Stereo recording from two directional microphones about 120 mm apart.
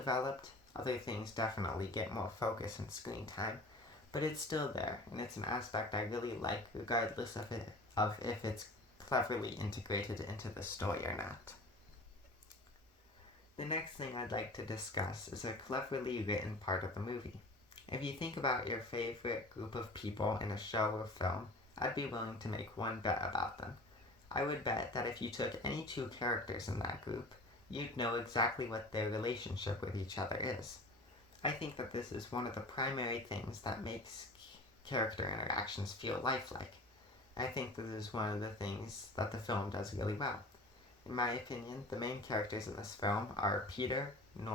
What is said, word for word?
developed, other things definitely get more focus and screen time, but it's still there, and it's an aspect I really like, regardless of it, of if it's cleverly integrated into the story or not. The next thing I'd like to discuss is a cleverly written part of the movie. If you think about your favorite group of people in a show or film, I'd be willing to make one bet about them. I would bet that if you took any two characters in that group, you'd know exactly what their relationship with each other is. I think that this is one of the primary things that makes character interactions feel lifelike. I think this is one of the things that the film does really well. In my opinion, the main characters in this film are Peter,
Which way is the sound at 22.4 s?
40° left (ahead or behind).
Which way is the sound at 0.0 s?
35° left (ahead or behind).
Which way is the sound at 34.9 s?
40° left (ahead or behind).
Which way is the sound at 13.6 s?
40° left (ahead or behind).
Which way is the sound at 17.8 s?
40° left (ahead or behind).